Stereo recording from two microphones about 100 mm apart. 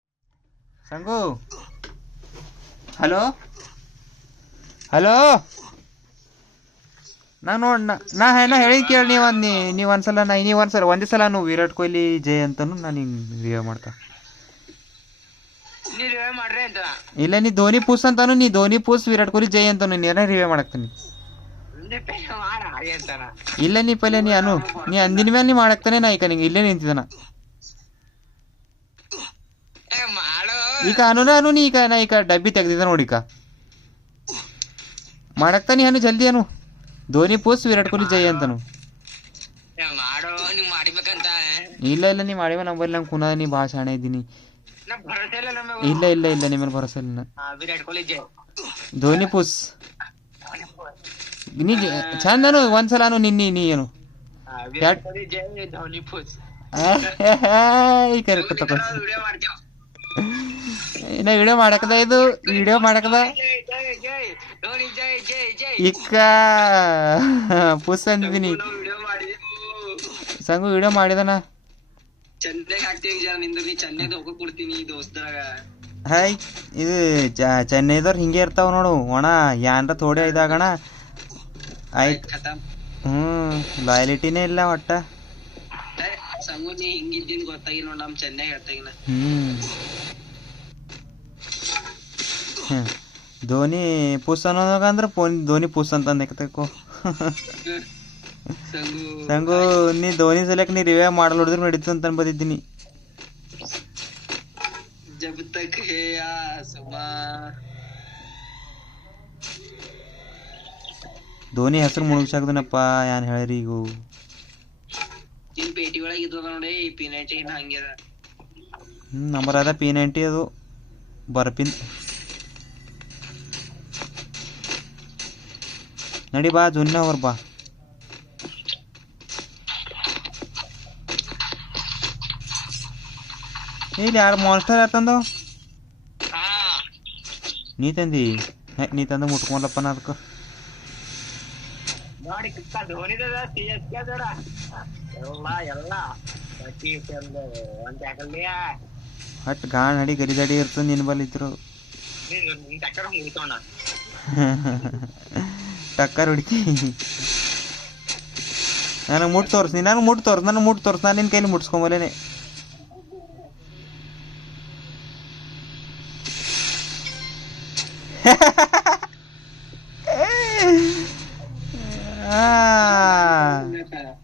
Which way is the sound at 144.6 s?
30° left (ahead or behind).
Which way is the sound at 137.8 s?
60° left (ahead or behind).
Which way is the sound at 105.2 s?
45° left (ahead or behind).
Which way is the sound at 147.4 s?
50° left (ahead or behind).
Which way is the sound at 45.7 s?
50° left (ahead or behind).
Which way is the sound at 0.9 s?
25° left (ahead or behind).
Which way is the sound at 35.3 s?
45° left (ahead or behind).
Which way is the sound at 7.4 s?
25° left (ahead or behind).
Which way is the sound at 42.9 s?
20° left (ahead or behind).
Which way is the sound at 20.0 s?
30° left (ahead or behind).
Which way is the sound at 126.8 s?
45° left (ahead or behind).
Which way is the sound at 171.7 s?
40° left (ahead or behind).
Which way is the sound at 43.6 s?
45° left (ahead or behind).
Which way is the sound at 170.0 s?
30° left (ahead or behind).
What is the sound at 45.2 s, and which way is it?
A man's voice, 30° left (ahead or behind).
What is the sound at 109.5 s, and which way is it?
Bird, 40° left (ahead or behind).